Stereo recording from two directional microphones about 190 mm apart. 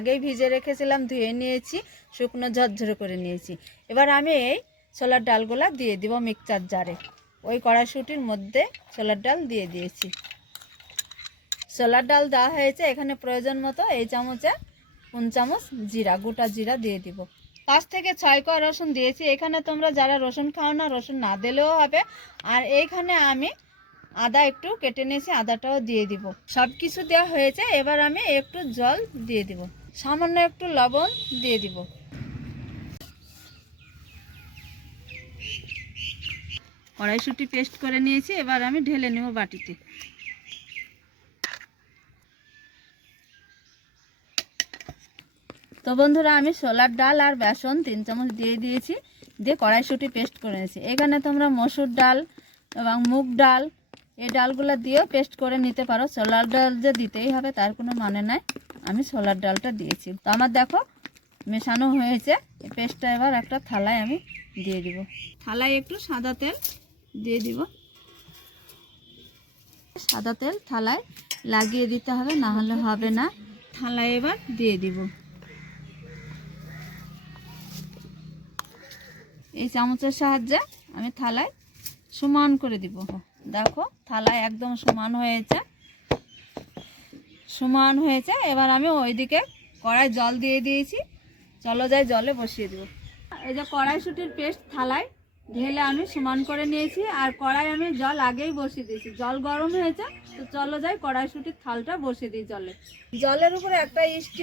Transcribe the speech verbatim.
আগেই ভিজে রেখেছিলাম, ধুয়ে নিয়েছি, শুকনো ঝরঝরে করে নিয়েছি। এবার আমি এই ছোলার ডালগুলো দিয়ে দিব মিক্সচার জারে। ওই কড়াইশুঁটির মধ্যে ছোলার ডাল দিয়ে দিয়েছি। ছোলার ডাল দেওয়া হয়েছে। এখানে প্রয়োজন মতো এই চামচে কোন চামচ জিরা, গোটা জিরা দিয়ে দিব। পাঁচ থেকে ছয় কোয়া রসুন দিয়েছি। এখানে তোমরা যারা রসুন খাও না রসুন না দিলেও হবে। আর এইখানে আমি আদা একটু কেটে নিয়েছি, আদাটাও দিয়ে দিব। সব কিছু দেওয়া হয়েছে। এবার আমি একটু জল দিয়ে দিব, সামান্য একটু লবণ দিয়ে দিব। কড়াইশুঁটি পেস্ট করে নিয়েছি। এবার আমি ঢেলে নেব বাটিতে। তো বন্ধুরা, আমি ছোলার ডাল আর বেসন তিন চামচ দিয়ে দিয়েছি, দিয়ে কড়াইশুঁটি পেস্ট করে নিয়েছি। এখানে তোমরা মসুর ডাল এবং মুগ ডাল এই ডালগুলো দিয়েও পেস্ট করে নিতে পারো। ছোলার ডাল যে দিতেই হবে তার কোনো মানে নাই, আমি ছোলার ডালটা দিয়েছি। তো আমার দেখো মেশানো হয়েছে। এই পেস্টটা এবার একটা থালায় আমি দিয়ে দিব। থালায় একটু সাদা তেল দিয়ে দিব। সাদা তেল থালায় লাগিয়ে দিতে হবে, না হলে হবে না। থালায় এবার দিয়ে দিব। এই চামচের সাহায্যে আমি থালায় সমান করে দিব। দেখো থালায় একদম সমান হয়েছে, সমান হয়েছে। এবার আমি ওইদিকে কড়াই জল দিয়ে দিয়েছি। চলো যাই জলে বসিয়ে দেব। এই যে কড়াইশুঁটির পেস্ট থালায় ঢেলে আমি সমান করে নিয়েছি। আর কড়াই আমি জল আগেই বসিয়ে দিয়েছি, জল গরম হয়েছে। তো চলো যাই কড়াইশুঁটির থালটা বসিয়ে দিই জলে। জলের উপরে একটা স্টিম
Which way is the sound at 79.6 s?
30° left (ahead or behind).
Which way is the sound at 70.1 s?
25° left (ahead or behind).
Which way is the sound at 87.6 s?
35° left (ahead or behind).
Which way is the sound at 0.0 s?
45° left (ahead or behind).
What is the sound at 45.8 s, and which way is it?
Speech, 30° left (ahead or behind).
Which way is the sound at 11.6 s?
45° left (ahead or behind).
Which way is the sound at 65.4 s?
30° right (ahead or behind).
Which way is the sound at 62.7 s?
30° left (ahead or behind).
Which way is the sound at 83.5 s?
30° left (ahead or behind).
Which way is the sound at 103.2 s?
45° right (ahead or behind).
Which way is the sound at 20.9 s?
40° left (ahead or behind).